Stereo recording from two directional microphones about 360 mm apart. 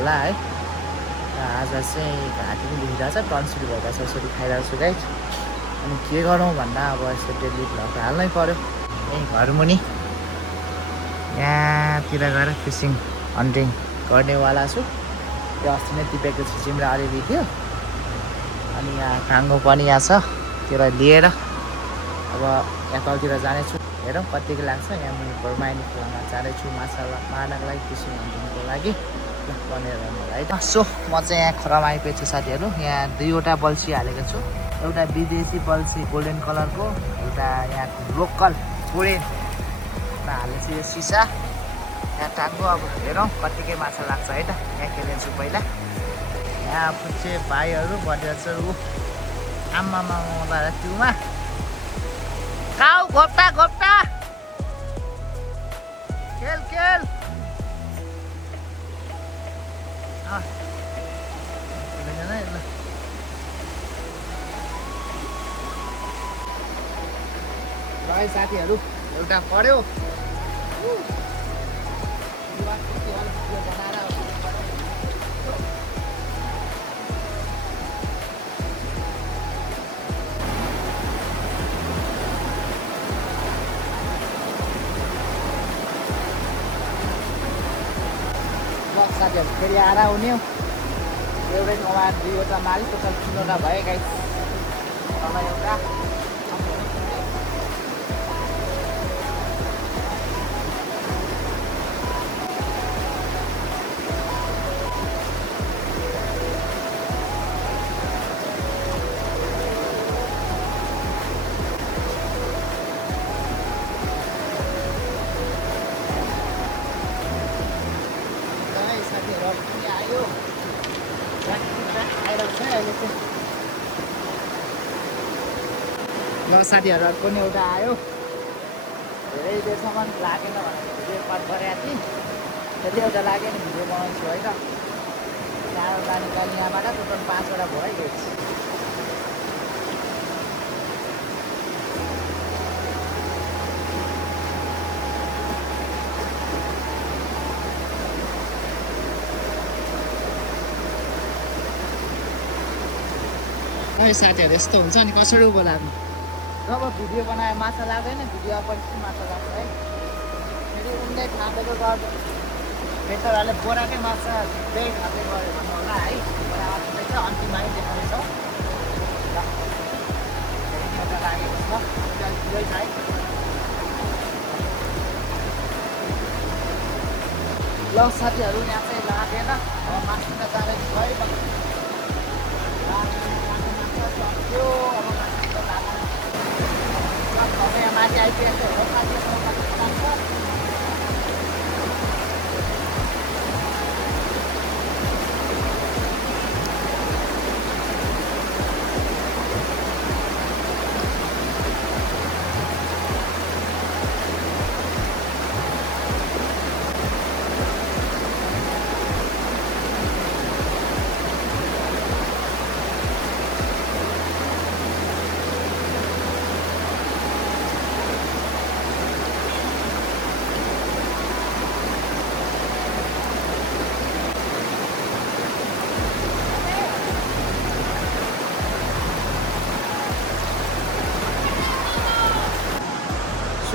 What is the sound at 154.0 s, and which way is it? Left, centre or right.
Speech, centre.